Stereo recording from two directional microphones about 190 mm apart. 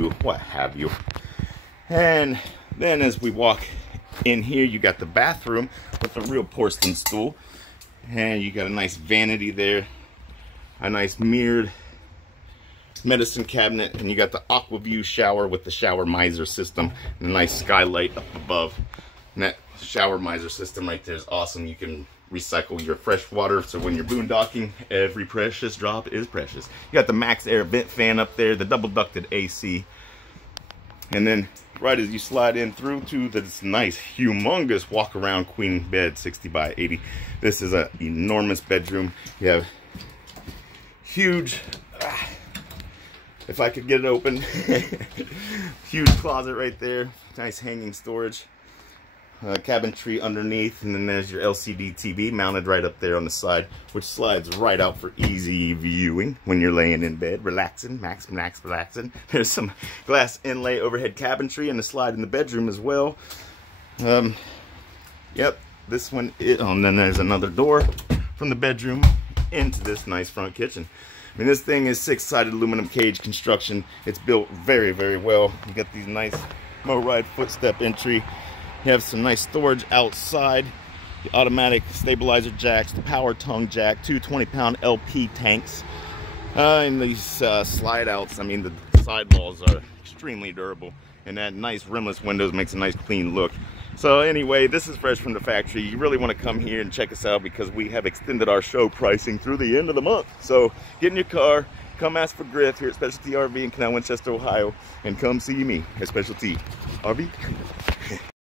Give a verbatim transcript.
what have you. And then as we walk in here, you got the bathroom with a real porcelain stool, and you got a nice vanity there, a nice mirrored medicine cabinet, and you got the AquaView shower with the shower miser system and a nice skylight up above. And that shower miser system right there is awesome. You can recycle your fresh water, so when you're boondocking, every precious drop is precious. You got the Max Air vent fan up there, the double ducted A C, and then right as you slide in through to this nice humongous walk around queen bed, sixty by eighty. This is an enormous bedroom. You have huge, ah, if I could get it open, huge closet right there, nice hanging storage. Uh, cabinetry underneath, and then there's your L C D T V mounted right up there on the side, which slides right out for easy viewing when you're laying in bed, relaxing, max, max, relaxing. There's some glass inlay overhead cabinetry and a slide in the bedroom as well. Um, yep, this one is, oh, and then there's another door from the bedroom into this nice front kitchen. I mean, this thing is six-sided aluminum cage construction. It's built very, very well. You got these nice MoRide footstep entry. You have some nice storage outside, the automatic stabilizer jacks, the power tongue jack, two twenty pound L P tanks, uh, and these uh, slide outs. I mean, the sidewalls are extremely durable, and that nice rimless windows makes a nice clean look. So anyway, this is fresh from the factory. You really want to come here and check us out because we have extended our show pricing through the end of the month. So get in your car, come ask for Griff here at Specialty R V in Canal Winchester, Ohio, and come see me at Specialty R V.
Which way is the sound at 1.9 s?
20° left (ahead or behind).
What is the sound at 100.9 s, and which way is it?
Speech, 5° left (ahead or behind).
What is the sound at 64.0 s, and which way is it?
Speech, 30° left (ahead or behind).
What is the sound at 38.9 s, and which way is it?
Speech, 20° left (ahead or behind).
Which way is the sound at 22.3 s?
Centre (ahead or behind).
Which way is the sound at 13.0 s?
35° left (ahead or behind).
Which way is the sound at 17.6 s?
10° left (ahead or behind).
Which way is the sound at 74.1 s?
15° left (ahead or behind).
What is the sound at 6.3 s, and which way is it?
Speech, 10° right (ahead or behind).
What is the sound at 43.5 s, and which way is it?
Speech, 15° left (ahead or behind).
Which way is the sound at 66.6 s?
35° left (ahead or behind).